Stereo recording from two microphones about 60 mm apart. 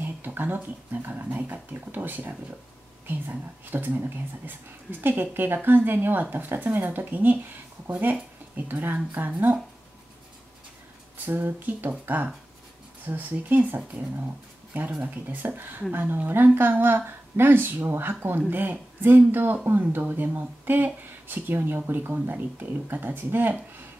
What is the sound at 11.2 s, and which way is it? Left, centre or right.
Speech, right.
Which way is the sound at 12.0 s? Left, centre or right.
Right.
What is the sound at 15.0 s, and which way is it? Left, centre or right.
Speech, right.